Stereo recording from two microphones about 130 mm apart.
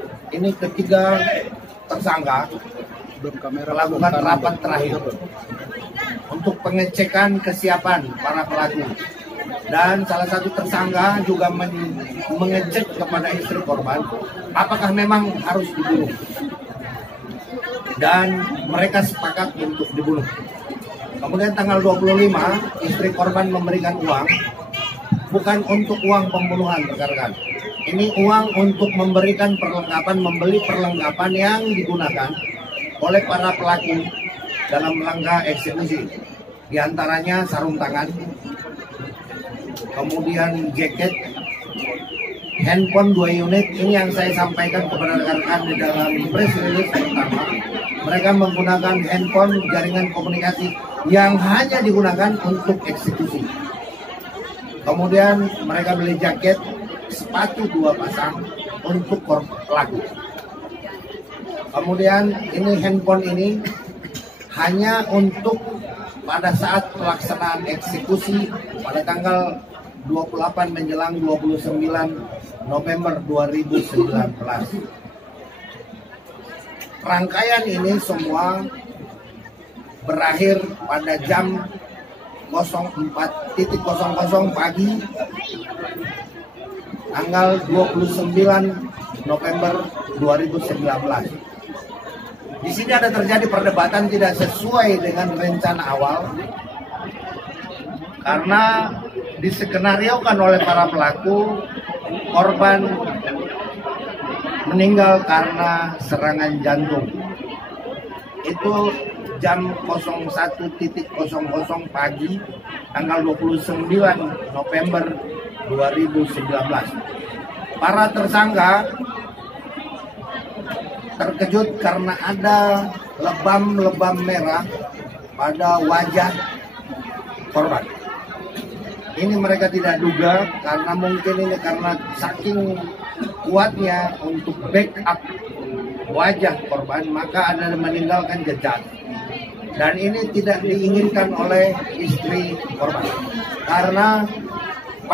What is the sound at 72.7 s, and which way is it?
A man's voice, 10° right (ahead or behind).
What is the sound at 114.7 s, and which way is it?
A man's voice, 10° right (ahead or behind).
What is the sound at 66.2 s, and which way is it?
A man's voice, 10° right (ahead or behind).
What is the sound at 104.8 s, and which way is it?
A man's voice, 5° right (ahead or behind).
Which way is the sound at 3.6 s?
5° right (ahead or behind).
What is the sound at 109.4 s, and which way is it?
A man's voice, 10° right (ahead or behind).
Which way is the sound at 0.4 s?
5° right (ahead or behind).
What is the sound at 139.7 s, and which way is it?
Speech, 15° right (ahead or behind).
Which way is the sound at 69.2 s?
10° right (ahead or behind).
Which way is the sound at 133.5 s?
15° right (ahead or behind).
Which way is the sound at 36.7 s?
10° right (ahead or behind).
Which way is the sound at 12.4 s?
10° right (ahead or behind).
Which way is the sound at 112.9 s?
10° right (ahead or behind).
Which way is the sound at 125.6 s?
20° right (ahead or behind).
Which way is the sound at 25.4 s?
10° right (ahead or behind).